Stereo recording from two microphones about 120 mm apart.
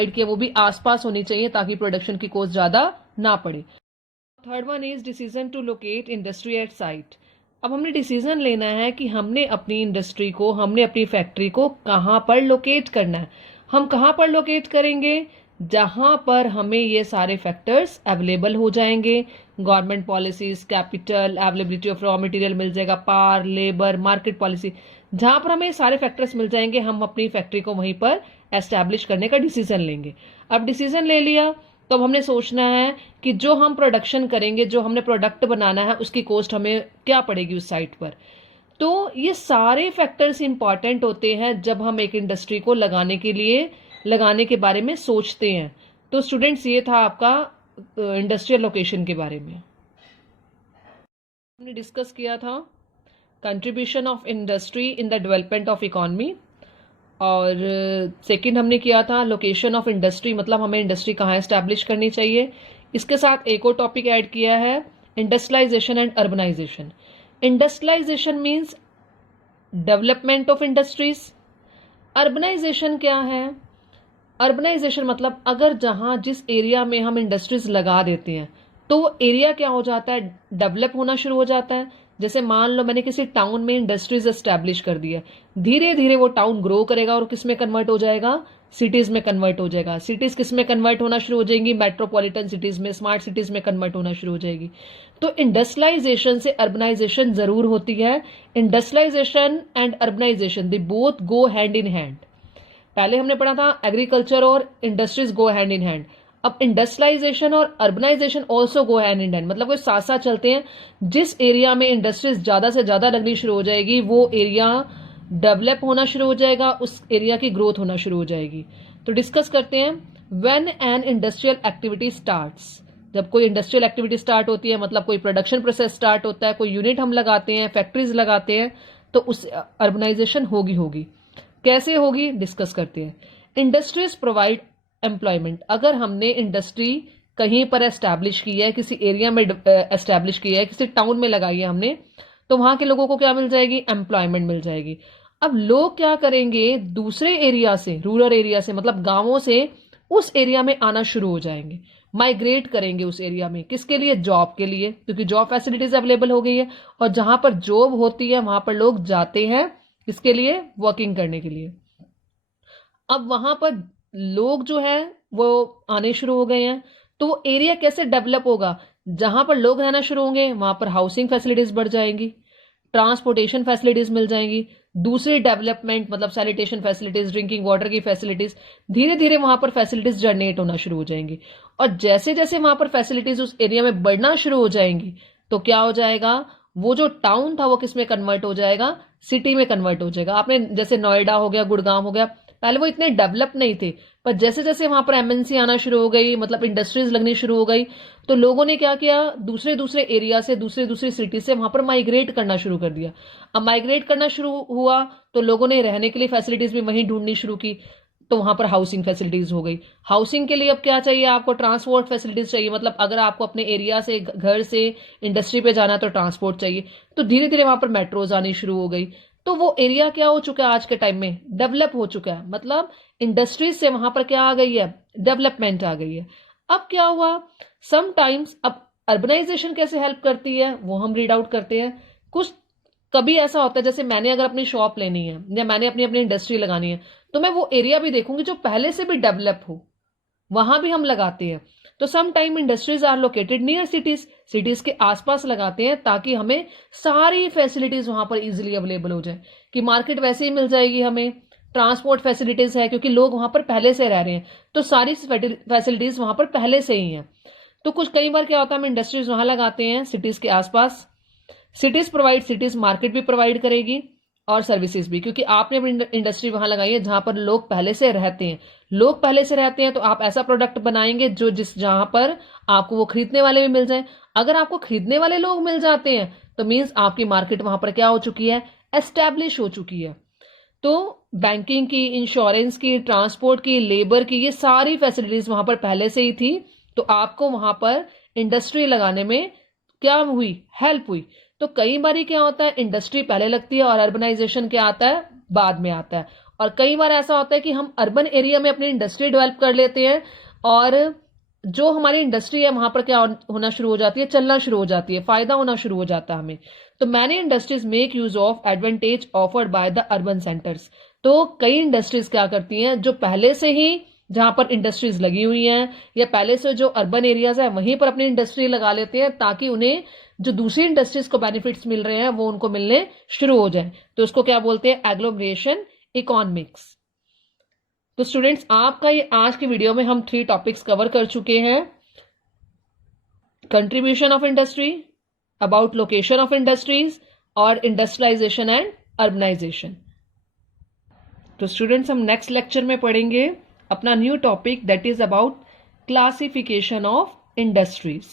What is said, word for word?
के वो भी आसपास होनी चाहिए ताकि प्रोडक्शन की कॉस्ट ज्यादा ना पड़े। Third one is decision to locate industry at site. अब हमने डिसीजन लेना है कि हमने अपनी इंडस्ट्री को, हमने अपनी फैक्ट्री को कहां पर लोकेट करना है। हम कहां पर लोकेट करेंगे? जहां पर हमें ये सारे फैक्टर्स अवेलेबल हो जाएंगे, government policies, capital, availability of raw material मिल जाएगा, पावर, लेबर, मार्केट पॉलिसी, जहां पर हमें सारे फैक्टर्स मिल जाएंगे हम अपनी फैक्ट्री को वहीं पर एस्टैब्लिश करने का डिसीजन लेंगे। अब डिसीजन ले लिया तो अब हमने सोचना है कि जो हम प्रोडक्शन करेंगे, जो हमने प्रोडक्ट बनाना है, उसकी कॉस्ट हमें क्या पड़ेगी उस साइट पर। तो ये सारे फैक्टर्स इंपॉर्टेंट होते हैं जब हम एक इंडस्ट्री को लगाने के लिए लगाने के बारे में सोचते हैं। तो स्टूडेंट्स, ये था आपका इंडस्ट्रियल लोकेशन के बारे में हमने डिस्कस किया था, contribution of industry in the development of economy. और सेकंड हमने किया था लोकेशन ऑफ इंडस्ट्री, मतलब हमें इंडस्ट्री कहाँ एस्टैब्लिश करनी चाहिए। इसके साथ एक और टॉपिक ऐड किया है, industrialisation and urbanisation. Industrialisation means development of industries. Urbanisation क्या है? अर्बनाइजेशन मतलब अगर जहां जिस एरिया में हम इंडस्ट्रीज लगा देते हैं तो वो एरिया क्या हो जाता है, डेवलप होना शुरू हो जाता है। जैसे मान लो मैंने किसी टाउन में इंडस्ट्रीज एस्टैब्लिश कर दिया, धीरे धीरे वो टाउन ग्रो करेगा और किस में कन्वर्ट हो जाएगा, सिटीज में कन्वर्ट हो जाएगा। सिटीज किस में कन्वर्ट होना शुरू हो जाएंगी, मेट्रोपॉलिटन सिटीज में, स्मार्ट सिटीज में कन्वर्ट होना शुरू हो जाएगी। तो इंडस्ट्रियलाइजेशन से अर्बनाइजेशन जरूर होती है। Industrialisation and urbanisation they both go hand in hand. पहले हमने पढ़ा था एग्रीकल्चर और industries go hand in hand, अब इंडस्ट्रियलाइजेशन और urbanisation also go hand in hand, मतलब वो साथ साथ चलते हैं। जिस एरिया में इंडस्ट्रीज ज्यादा से ज्यादा लगनी शुरू हो जाएगी वो एरिया डेवलप होना शुरू हो जाएगा, उस एरिया की ग्रोथ होना शुरू हो जाएगी। तो डिस्कस करते हैं, when an industrial activity starts, जब कोई इंडस्ट्रियल एक्टिविटी स्टार्ट होती है मतलब कोई प्रोडक्शन प्रोसेस स्टार्ट होता है, कोई यूनिट हम लगाते हैं, फैक्ट्रीज लगाते हैं, तो उस अर्बनाइजेशन होगी होगी कैसे होगी डिस्कस करते हैं। इंडस्ट्रीज प्रोवाइड एम्प्लॉयमेंट, अगर हमने इंडस्ट्री कहीं पर एस्टैब्लिश की है, किसी एरिया में एस्टैब्लिश की है, किसी टाउन में लगाई है हमने, तो वहां के लोगों को क्या मिल जाएगी, एम्प्लॉयमेंट मिल जाएगी। अब लोग क्या करेंगे, दूसरे एरिया से, रूरल एरिया से मतलब गांवों से उस एरिया में आना शुरू हो जाएंगे, माइग्रेट करेंगे उस एरिया में, किसके लिए, जॉब के लिए, क्योंकि जॉब फैसिलिटीज अवेलेबल हो गई है। और जहां पर जॉब होती है वहां पर लोग जाते हैं, किसके लिए, वर्किंग करने के लिए। अब वहां पर लोग जो है वो आने शुरू हो गए हैं, तो वो एरिया कैसे डेवलप होगा, जहां पर लोग रहना शुरू होंगे वहां पर हाउसिंग फैसिलिटीज बढ़ जाएंगी, ट्रांसपोर्टेशन फैसिलिटीज मिल जाएंगी, दूसरी डेवलपमेंट मतलब सैनिटेशन फैसिलिटीज, ड्रिंकिंग वाटर की फैसिलिटीज, धीरे धीरे वहां पर फैसिलिटीज जनरेट होना शुरू हो जाएंगी। और जैसे जैसे वहां पर फैसिलिटीज उस एरिया में बढ़ना शुरू हो जाएंगी तो क्या हो जाएगा, वो जो टाउन था वो किस में कन्वर्ट हो जाएगा, सिटी में कन्वर्ट हो जाएगा। आपने जैसे नोएडा हो गया, गुड़गांव हो गया, पहले वो इतने डेवलप नहीं थे, पर जैसे जैसे वहां पर एमएनसी आना शुरू हो गई, मतलब इंडस्ट्रीज लगनी शुरू हो गई, तो लोगों ने क्या किया, दूसरे दूसरे एरिया से, दूसरे दूसरे सिटी से वहां पर माइग्रेट करना शुरू कर दिया। अब माइग्रेट करना शुरू हुआ तो लोगों ने रहने के लिए फैसिलिटीज भी वहीं ढूंढनी शुरू की, तो वहां पर हाउसिंग फैसिलिटीज हो गई। हाउसिंग के लिए अब क्या चाहिए आपको, ट्रांसपोर्ट फैसिलिटीज चाहिए, मतलब अगर आपको अपने एरिया से, घर से इंडस्ट्री पे जाना है तो ट्रांसपोर्ट चाहिए, तो धीरे धीरे वहां पर मेट्रोज आनी शुरू हो गई। तो वो एरिया क्या हो चुका है, आज के टाइम में डेवलप हो चुका है, मतलब इंडस्ट्रीज से वहां पर क्या आ गई है, डेवलपमेंट आ गई है। अब क्या हुआ, समटाइम्स अब अर्बनाइजेशन कैसे हेल्प करती है वो हम रीड आउट करते हैं। कुछ कभी ऐसा होता है, जैसे मैंने अगर अपनी शॉप लेनी है या मैंने अपनी अपनी इंडस्ट्री लगानी है, तो मैं वो एरिया भी देखूंगी जो पहले से भी डेवलप हो, वहां भी हम लगाते हैं। तो some time industries are located near cities, cities के आसपास लगाते हैं ताकि हमें सारी फैसिलिटीज वहां पर इजीली अवेलेबल हो जाए, कि मार्केट वैसे ही मिल जाएगी, हमें ट्रांसपोर्ट फैसिलिटीज है क्योंकि लोग वहां पर पहले से रह रहे हैं, तो सारी फैसिलिटीज वहां पर पहले से ही हैं। तो कुछ कई बार क्या होता है, हम इंडस्ट्रीज वहां लगाते हैं सिटीज के आसपास, सिटीज प्रोवाइड, सिटीज मार्केट भी प्रोवाइड करेगी और सर्विसेज भी, क्योंकि आपने अपनी इंडस्ट्री वहां लगाई है जहां पर लोग पहले से रहते हैं, लोग पहले से रहते हैं तो आप ऐसा प्रोडक्ट बनाएंगे जो जिस जहां पर आपको वो खरीदने वाले भी मिल जाए। अगर आपको खरीदने वाले लोग मिल जाते हैं तो मीन्स आपकी मार्केट वहां पर क्या हो चुकी है, एस्टैब्लिश हो चुकी है। तो बैंकिंग की, इंश्योरेंस की, ट्रांसपोर्ट की, लेबर की, ये सारी फैसिलिटीज वहां पर पहले से ही थी, तो आपको वहां पर इंडस्ट्री लगाने में क्या हुई, हेल्प हुई। तो कई बार क्या होता है, इंडस्ट्री पहले लगती है और अर्बनाइजेशन क्या आता है, बाद में आता है। और कई बार ऐसा होता है कि हम अर्बन एरिया में अपनी इंडस्ट्री डेवलप कर लेते हैं और जो हमारी इंडस्ट्री है वहां पर क्या होना शुरू हो जाती है, चलना शुरू हो जाती है, फायदा होना शुरू हो जाता है हमें। तो many industries make use of advantage offered by the urban centres. तो कई इंडस्ट्रीज क्या करती हैं, जो पहले से ही जहां पर इंडस्ट्रीज लगी हुई हैं या पहले से जो अर्बन एरियाज है वहीं पर अपनी इंडस्ट्री लगा लेते हैं ताकि उन्हें जो दूसरी इंडस्ट्रीज को बेनिफिट्स मिल रहे हैं वो उनको मिलने शुरू हो जाए। तो उसको क्या बोलते हैं, एग्लोमरेशन इकोनॉमिक्स। तो स्टूडेंट्स, आपका ये आज की वीडियो में हम थ्री टॉपिक्स कवर कर चुके हैं। Contribution of industry, about location of industries और इंडस्ट्रियलाइजेशन एंड अर्बनाइजेशन। तो स्टूडेंट्स, हम नेक्स्ट लेक्चर में पढ़ेंगे अपना new topic that is about classification of industries.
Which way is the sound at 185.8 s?
45° right (ahead or behind).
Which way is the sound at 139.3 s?
45° right (ahead or behind).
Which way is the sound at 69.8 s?
55° right (ahead or behind).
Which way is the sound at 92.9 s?
55° right (ahead or behind).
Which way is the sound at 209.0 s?
55° right (ahead or behind).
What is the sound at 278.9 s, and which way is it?
A woman's voice, 45° right (ahead or behind).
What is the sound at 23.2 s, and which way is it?
A woman's voice, 65° right (ahead or behind).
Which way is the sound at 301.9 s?
45° right (ahead or behind).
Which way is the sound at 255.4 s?
45° right (ahead or behind).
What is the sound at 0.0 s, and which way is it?
Speech, 45° right (ahead or behind).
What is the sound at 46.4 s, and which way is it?
A woman's voice, 65° right (ahead or behind).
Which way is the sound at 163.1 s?
50° right (ahead or behind).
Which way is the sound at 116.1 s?
50° right (ahead or behind).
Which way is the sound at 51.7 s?
55° right (ahead or behind).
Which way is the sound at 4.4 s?
65° right (ahead or behind).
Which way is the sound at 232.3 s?
50° right (ahead or behind).